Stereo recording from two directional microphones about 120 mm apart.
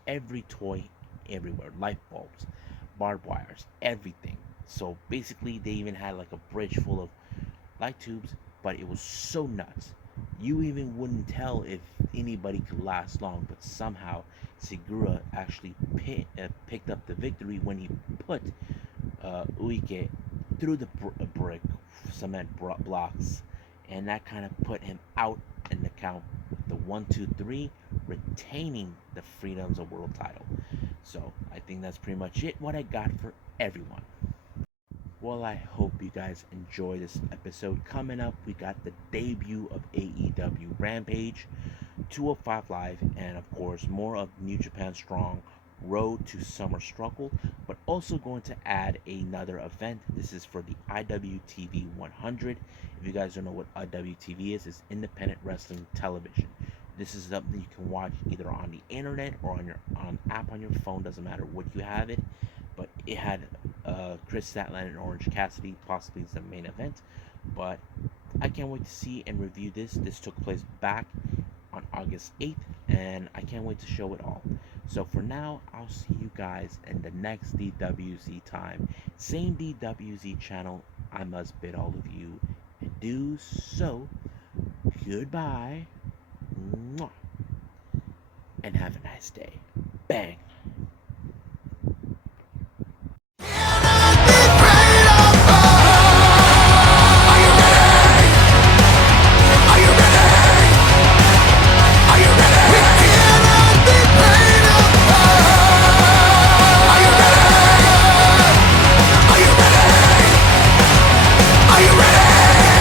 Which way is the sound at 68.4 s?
5° left (ahead or behind).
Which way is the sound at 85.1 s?
10° left (ahead or behind).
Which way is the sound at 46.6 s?
10° left (ahead or behind).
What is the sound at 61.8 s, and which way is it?
Speech, 10° left (ahead or behind).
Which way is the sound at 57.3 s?
5° left (ahead or behind).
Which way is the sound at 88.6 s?
5° left (ahead or behind).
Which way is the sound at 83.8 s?
10° left (ahead or behind).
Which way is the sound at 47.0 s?
30° left (ahead or behind).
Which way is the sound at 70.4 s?
10° left (ahead or behind).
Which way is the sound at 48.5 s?
10° left (ahead or behind).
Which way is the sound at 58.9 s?
10° left (ahead or behind).